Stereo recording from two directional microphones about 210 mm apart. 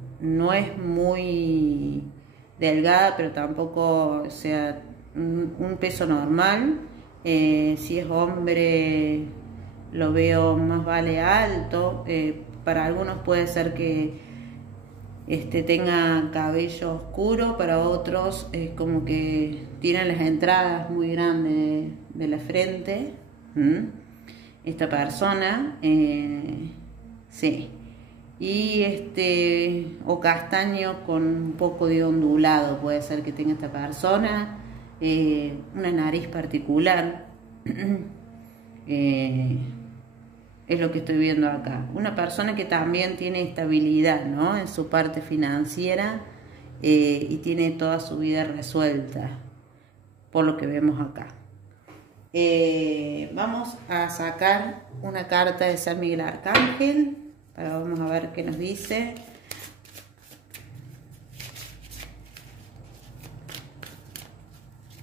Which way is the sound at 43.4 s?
55° right (ahead or behind).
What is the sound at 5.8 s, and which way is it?
Speech, 55° right (ahead or behind).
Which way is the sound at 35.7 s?
55° right (ahead or behind).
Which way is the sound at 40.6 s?
55° right (ahead or behind).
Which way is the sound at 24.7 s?
55° right (ahead or behind).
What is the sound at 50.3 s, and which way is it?
A woman's voice, 55° right (ahead or behind).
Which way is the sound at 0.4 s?
55° right (ahead or behind).